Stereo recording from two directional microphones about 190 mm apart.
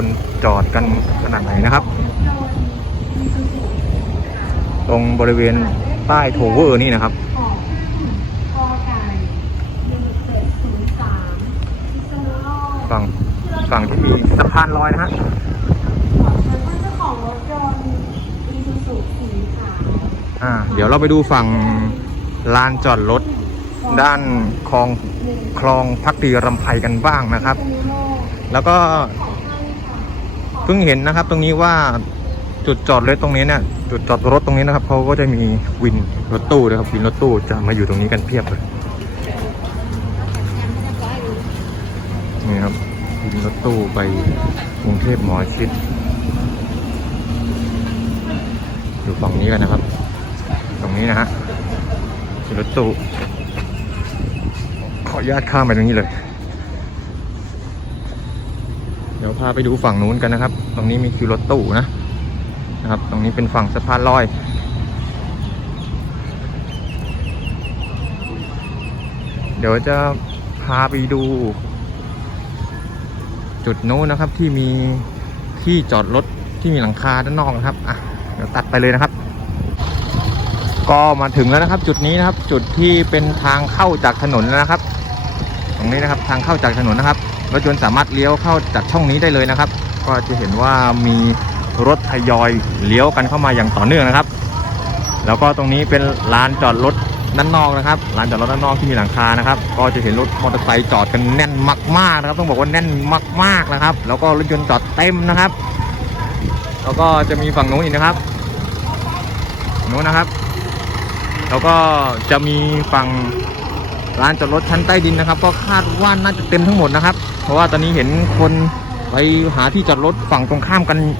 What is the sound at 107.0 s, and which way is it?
Speech, centre (ahead or behind).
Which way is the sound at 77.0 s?
20° left (ahead or behind).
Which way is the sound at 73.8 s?
20° left (ahead or behind).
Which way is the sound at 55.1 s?
15° left (ahead or behind).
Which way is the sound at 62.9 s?
15° left (ahead or behind).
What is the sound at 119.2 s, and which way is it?
Speech, 20° left (ahead or behind).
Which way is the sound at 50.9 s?
15° left (ahead or behind).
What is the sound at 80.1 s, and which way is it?
Vehicle, 25° right (ahead or behind).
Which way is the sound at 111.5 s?
5° left (ahead or behind).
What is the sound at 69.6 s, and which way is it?
Speech, 15° left (ahead or behind).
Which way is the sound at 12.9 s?
10° left (ahead or behind).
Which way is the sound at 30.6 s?
15° left (ahead or behind).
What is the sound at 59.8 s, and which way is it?
Speech, 15° left (ahead or behind).